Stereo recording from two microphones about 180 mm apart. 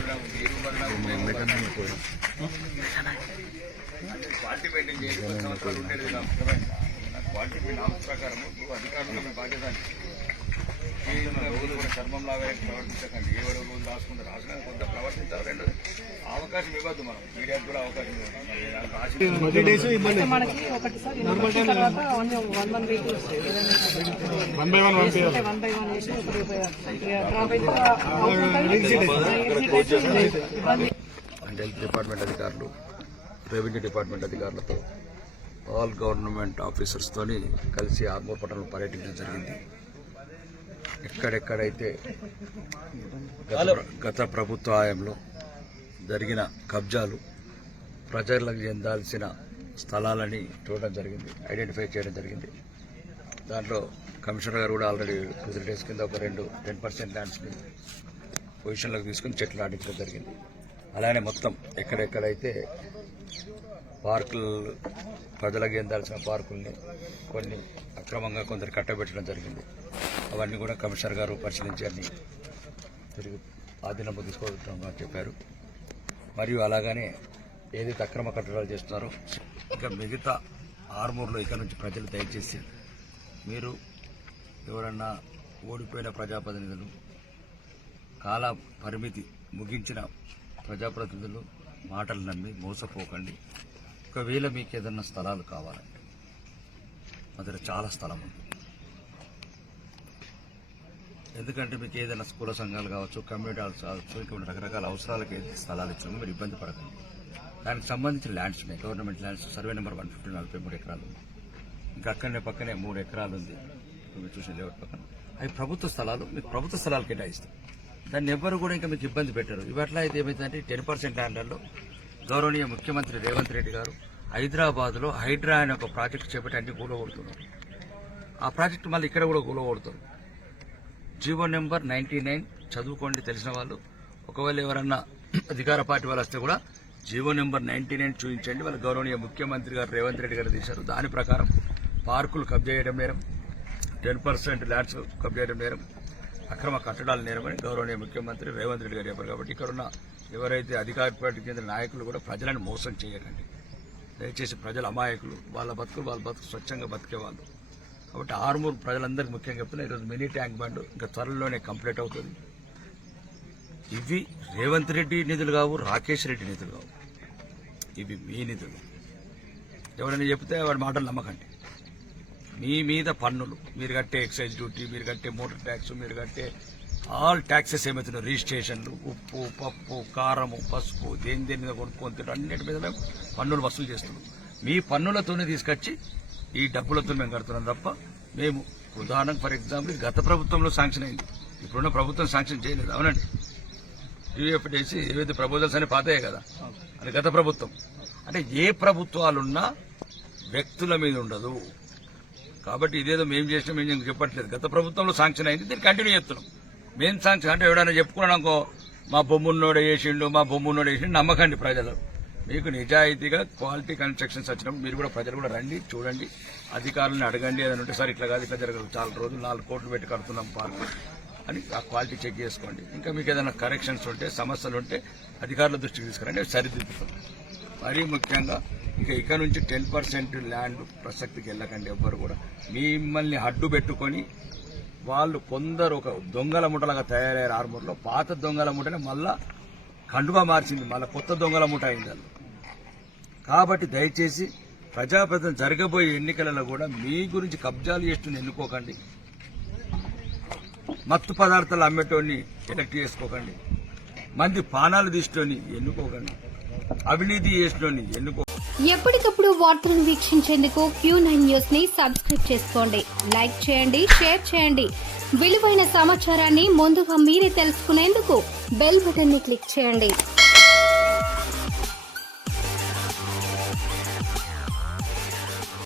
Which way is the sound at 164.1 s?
Centre (ahead or behind).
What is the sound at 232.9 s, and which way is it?
A man's voice, 10° right (ahead or behind).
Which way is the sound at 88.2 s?
5° right (ahead or behind).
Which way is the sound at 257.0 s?
15° right (ahead or behind).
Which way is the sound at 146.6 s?
5° right (ahead or behind).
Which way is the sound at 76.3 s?
15° right (ahead or behind).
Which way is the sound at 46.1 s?
Centre (ahead or behind).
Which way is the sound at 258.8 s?
25° right (ahead or behind).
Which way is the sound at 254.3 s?
15° right (ahead or behind).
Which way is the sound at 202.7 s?
Centre (ahead or behind).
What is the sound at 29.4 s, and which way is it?
A man's voice, 10° left (ahead or behind).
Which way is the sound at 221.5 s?
Centre (ahead or behind).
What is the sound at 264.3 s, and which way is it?
Speech, 30° right (ahead or behind).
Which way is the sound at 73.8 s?
5° left (ahead or behind).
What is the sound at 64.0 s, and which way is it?
A man's voice, 10° right (ahead or behind).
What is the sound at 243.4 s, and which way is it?
A man's voice, 15° right (ahead or behind).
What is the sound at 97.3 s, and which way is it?
A man's voice, 10° right (ahead or behind).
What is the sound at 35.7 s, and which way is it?
Speech, centre (ahead or behind).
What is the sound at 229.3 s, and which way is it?
A man's voice, centre (ahead or behind).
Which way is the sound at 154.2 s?
Centre (ahead or behind).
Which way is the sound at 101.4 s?
10° right (ahead or behind).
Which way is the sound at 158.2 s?
Centre (ahead or behind).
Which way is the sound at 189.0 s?
Centre (ahead or behind).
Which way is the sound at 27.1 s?
10° left (ahead or behind).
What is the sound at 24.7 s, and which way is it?
A man's voice, 45° right (ahead or behind).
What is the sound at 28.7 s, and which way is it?
Speech, 10° right (ahead or behind).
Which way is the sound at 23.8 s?
Centre (ahead or behind).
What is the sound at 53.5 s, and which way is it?
Speech, 5° left (ahead or behind).